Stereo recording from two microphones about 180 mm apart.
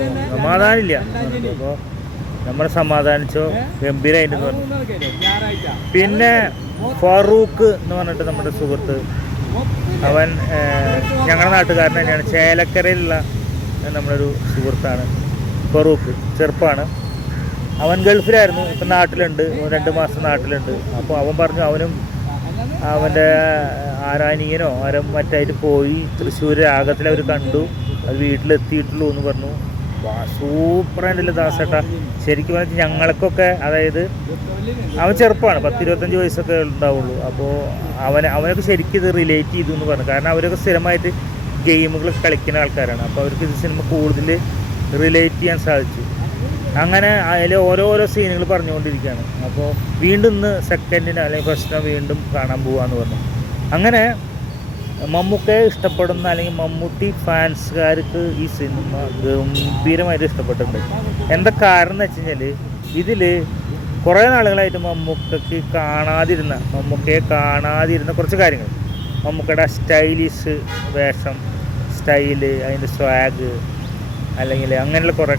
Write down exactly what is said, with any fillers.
സമാധാനമില്ല അപ്പോൾ നമ്മൾ സമാധാനിച്ചോ, ഗംഭീരമായിട്ട് പറഞ്ഞു. പിന്നെ ഫറൂഖ് എന്ന് പറഞ്ഞിട്ട് നമ്മുടെ സുഹൃത്ത്, അവൻ ഞങ്ങളുടെ നാട്ടുകാരൻ തന്നെയാണ്. ചേലക്കരയിലുള്ള നമ്മളൊരു സുഹൃത്താണ് ഫറൂഖ്, ചെറുപ്പമാണ്. അവൻ ഗൾഫിലായിരുന്നു, ഇപ്പം നാട്ടിലുണ്ട്, രണ്ട് മാസം നാട്ടിലുണ്ട്. അപ്പോൾ അവൻ പറഞ്ഞു അവനും അവൻ്റെ ആരാനീയനോ ആരും മറ്റായിട്ട് പോയി തൃശ്ശൂർ രാഗത്തിൽ അവർ കണ്ടു, അത് വീട്ടിലെത്തിയിട്ടുള്ളൂ എന്ന് പറഞ്ഞു. സൂപ്പറായിട്ടില്ല ദാസേട്ടാ. ശരിക്കും പറഞ്ഞാൽ ഞങ്ങൾക്കൊക്കെ, അതായത് അവൻ ചെറുപ്പമാണ്, പത്ത് ഇരുപത്തഞ്ച് വയസ്സൊക്കെ ഉണ്ടാവുള്ളൂ. അപ്പോൾ അവനെ അവനൊക്കെ ശരിക്കും ഇത് റിലേറ്റ് ചെയ്തു എന്ന് പറഞ്ഞു. കാരണം അവരൊക്കെ സ്ഥിരമായിട്ട് ഗെയിമുകളൊക്കെ കളിക്കുന്ന ആൾക്കാരാണ്. അപ്പോൾ അവർക്ക് ഇത് സിനിമ കൂടുതൽ റിലേറ്റ് ചെയ്യാൻ സാധിച്ചു. അങ്ങനെ അതിൽ ഓരോരോ സീനുകൾ പറഞ്ഞുകൊണ്ടിരിക്കുകയാണ്. അപ്പോൾ വീണ്ടും ഇന്ന് സെക്കൻഡിന് അല്ലെങ്കിൽ ഫസ്റ്റിനോ വീണ്ടും കാണാൻ പോകാമെന്ന് പറഞ്ഞു. അങ്ങനെ മമ്മൂക്കയെ ഇഷ്ടപ്പെടുന്ന അല്ലെങ്കിൽ മമ്മൂട്ടി ഫാൻസുകാർക്ക് ഈ സിനിമ ഗംഭീരമായിട്ട് ഇഷ്ടപ്പെട്ടിട്ടുണ്ട്. എന്താ കാരണം എന്ന് വെച്ച് കഴിഞ്ഞാൽ, ഇതിൽ കുറേ നാളുകളായിട്ട് മമ്മൂക്കയ്ക്ക് കാണാതിരുന്ന മമ്മൂക്കയെ കാണാതിരുന്ന കുറച്ച് കാര്യങ്ങൾ, മമ്മൂക്കയുടെ സ്റ്റൈലിഷ് വേഷം, സ്റ്റൈല്, അതിൻ്റെ സ്വാഗ്, അല്ലെങ്കിൽ അങ്ങനെയുള്ള കുറേ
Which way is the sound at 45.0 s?
20° left (ahead or behind).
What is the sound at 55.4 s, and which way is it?
Speech, 20° left (ahead or behind).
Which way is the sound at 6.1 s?
15° left (ahead or behind).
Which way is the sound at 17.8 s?
20° left (ahead or behind).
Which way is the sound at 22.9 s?
15° left (ahead or behind).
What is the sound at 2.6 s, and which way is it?
Speech, 15° left (ahead or behind).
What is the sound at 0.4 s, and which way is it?
Speech, 15° left (ahead or behind).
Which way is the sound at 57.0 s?
20° left (ahead or behind).